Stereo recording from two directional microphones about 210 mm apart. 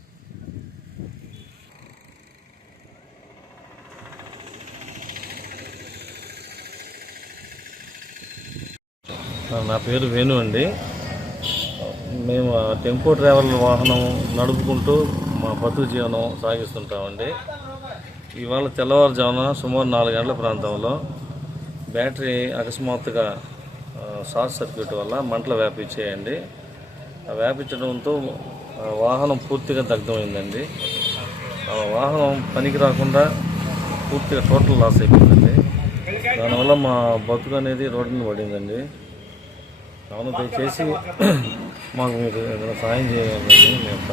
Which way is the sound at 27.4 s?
10° right (ahead or behind).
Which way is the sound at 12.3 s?
10° right (ahead or behind).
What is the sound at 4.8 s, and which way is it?
Vehicle, 40° right (ahead or behind).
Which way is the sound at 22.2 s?
5° right (ahead or behind).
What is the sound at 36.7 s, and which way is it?
Speech, 5° right (ahead or behind).